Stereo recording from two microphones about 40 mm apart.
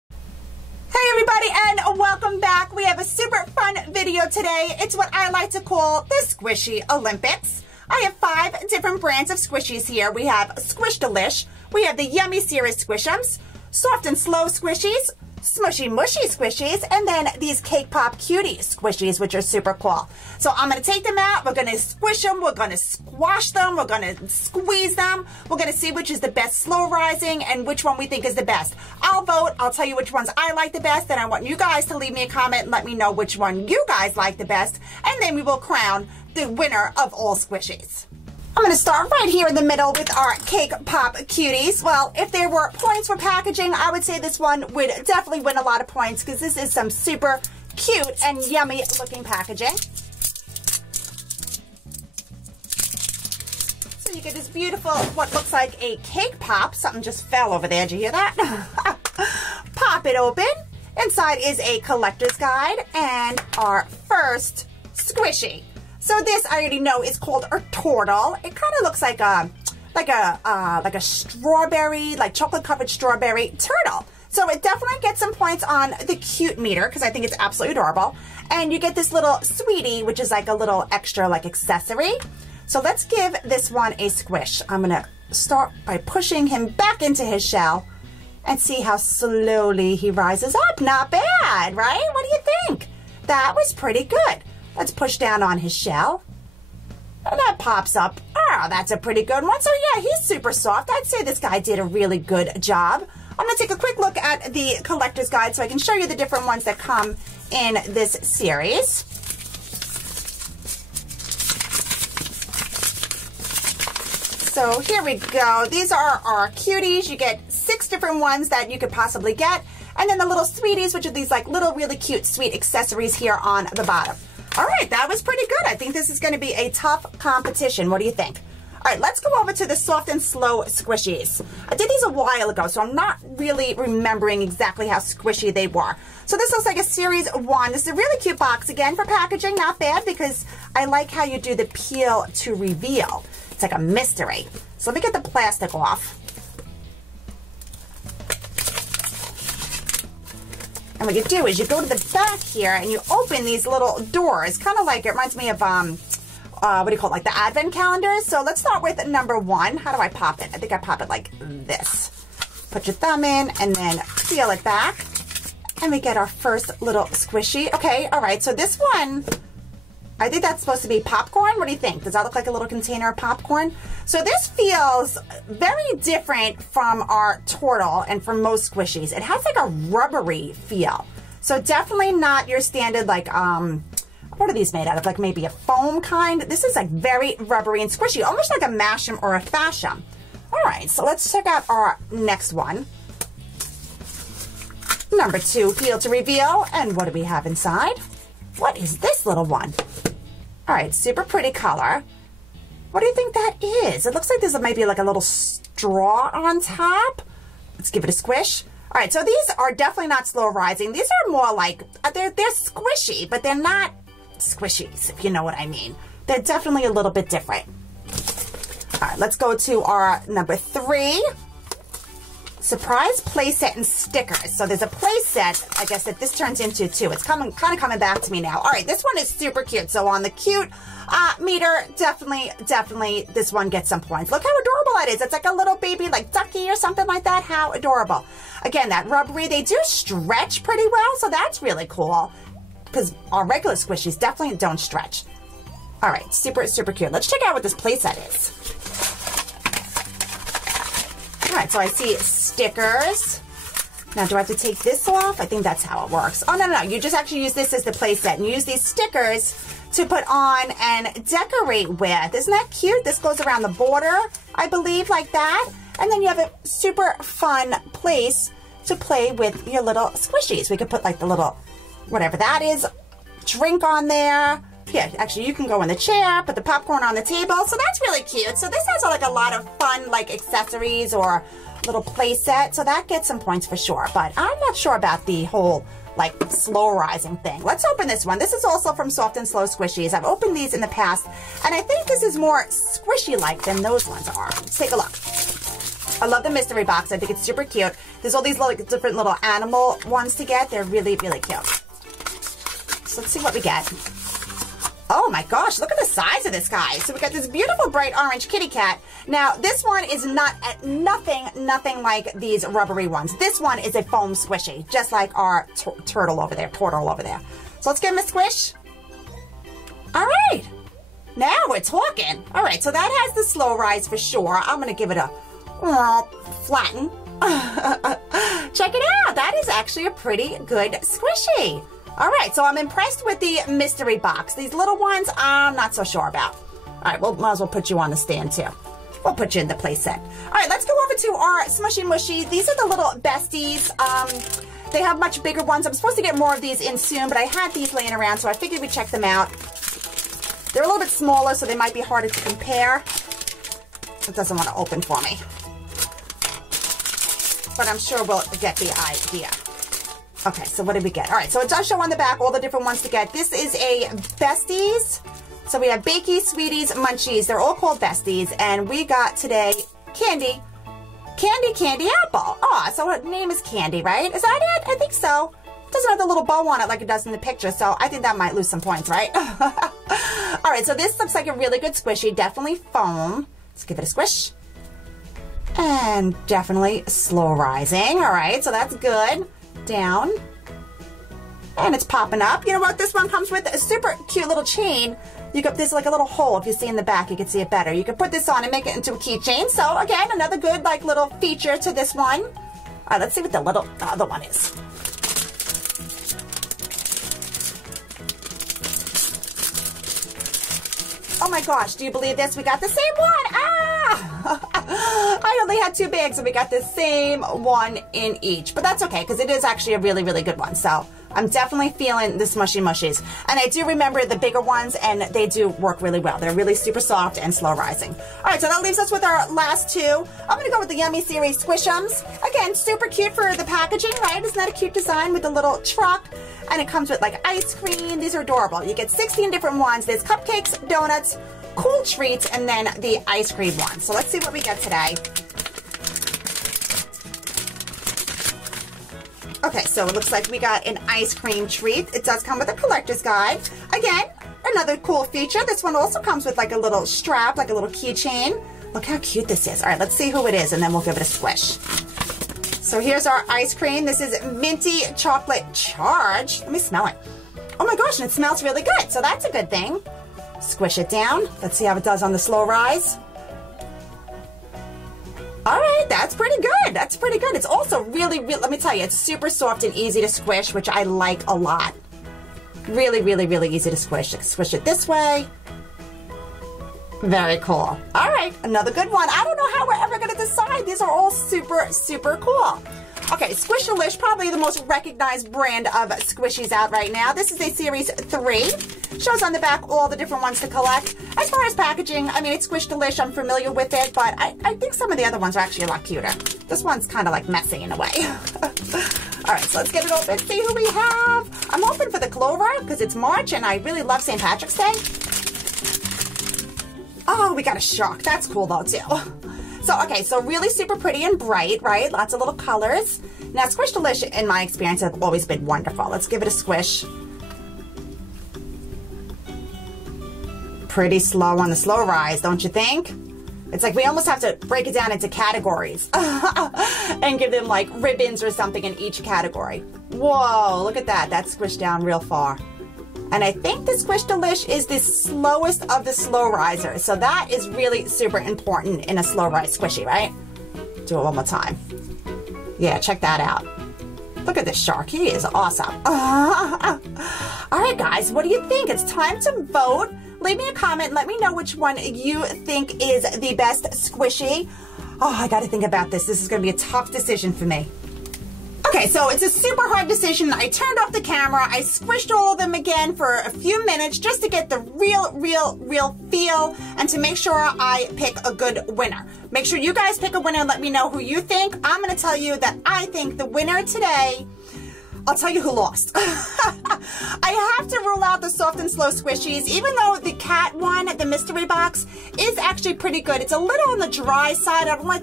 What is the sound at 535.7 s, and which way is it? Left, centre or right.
A woman's voice, left.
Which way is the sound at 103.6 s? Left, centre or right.
Centre.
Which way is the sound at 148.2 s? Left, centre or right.
Right.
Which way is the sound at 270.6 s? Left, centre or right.
Centre.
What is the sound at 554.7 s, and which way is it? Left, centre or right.
A woman's voice, centre.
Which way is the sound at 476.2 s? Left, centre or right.
Centre.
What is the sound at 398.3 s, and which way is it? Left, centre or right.
A woman's voice, centre.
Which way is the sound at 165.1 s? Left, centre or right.
Right.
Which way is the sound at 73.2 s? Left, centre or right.
Centre.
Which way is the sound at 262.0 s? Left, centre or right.
Centre.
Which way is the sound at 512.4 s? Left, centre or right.
Left.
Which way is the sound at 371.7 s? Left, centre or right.
Centre.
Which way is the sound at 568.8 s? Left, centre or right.
Left.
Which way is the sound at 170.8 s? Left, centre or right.
Centre.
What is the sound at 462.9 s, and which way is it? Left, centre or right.
Speech, left.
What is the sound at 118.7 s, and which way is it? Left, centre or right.
A woman's voice, centre.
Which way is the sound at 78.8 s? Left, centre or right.
Centre.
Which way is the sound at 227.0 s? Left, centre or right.
Centre.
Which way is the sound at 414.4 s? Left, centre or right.
Centre.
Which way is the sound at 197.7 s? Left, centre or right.
Centre.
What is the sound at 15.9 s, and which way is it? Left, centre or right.
A woman's voice, left.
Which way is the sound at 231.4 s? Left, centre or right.
Centre.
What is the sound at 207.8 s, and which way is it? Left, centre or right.
A woman's voice, left.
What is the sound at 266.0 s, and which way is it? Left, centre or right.
Speech, centre.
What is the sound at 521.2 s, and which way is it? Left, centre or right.
Speech, centre.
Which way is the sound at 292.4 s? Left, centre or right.
Centre.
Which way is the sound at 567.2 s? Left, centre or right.
Left.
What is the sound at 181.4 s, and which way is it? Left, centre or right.
A woman's voice, centre.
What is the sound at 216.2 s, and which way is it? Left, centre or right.
A woman's voice, centre.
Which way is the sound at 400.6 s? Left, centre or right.
Centre.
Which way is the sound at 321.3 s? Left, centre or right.
Centre.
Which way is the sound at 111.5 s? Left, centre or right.
Right.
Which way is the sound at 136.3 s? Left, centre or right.
Left.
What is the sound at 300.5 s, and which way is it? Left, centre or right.
Speech, centre.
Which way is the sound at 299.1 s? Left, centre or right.
Centre.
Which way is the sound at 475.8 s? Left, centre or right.
Centre.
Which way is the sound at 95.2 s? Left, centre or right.
Centre.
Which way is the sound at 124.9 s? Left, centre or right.
Left.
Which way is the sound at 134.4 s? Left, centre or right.
Centre.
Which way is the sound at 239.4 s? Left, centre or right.
Centre.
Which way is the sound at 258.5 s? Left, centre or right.
Centre.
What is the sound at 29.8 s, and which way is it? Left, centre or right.
Speech, centre.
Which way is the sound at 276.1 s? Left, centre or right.
Centre.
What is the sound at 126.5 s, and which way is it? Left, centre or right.
Speech, centre.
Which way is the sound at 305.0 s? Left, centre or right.
Centre.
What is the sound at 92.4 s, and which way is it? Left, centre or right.
Speech, centre.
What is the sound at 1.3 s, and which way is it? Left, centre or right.
A woman's voice, centre.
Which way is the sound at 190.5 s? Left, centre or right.
Centre.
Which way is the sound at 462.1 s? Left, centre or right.
Right.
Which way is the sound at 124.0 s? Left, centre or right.
Right.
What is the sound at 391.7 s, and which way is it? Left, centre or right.
A woman's voice, centre.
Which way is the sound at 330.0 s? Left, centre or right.
Centre.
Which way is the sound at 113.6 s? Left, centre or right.
Right.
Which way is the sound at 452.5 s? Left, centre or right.
Left.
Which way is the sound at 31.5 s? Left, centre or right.
Centre.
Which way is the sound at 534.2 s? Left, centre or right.
Centre.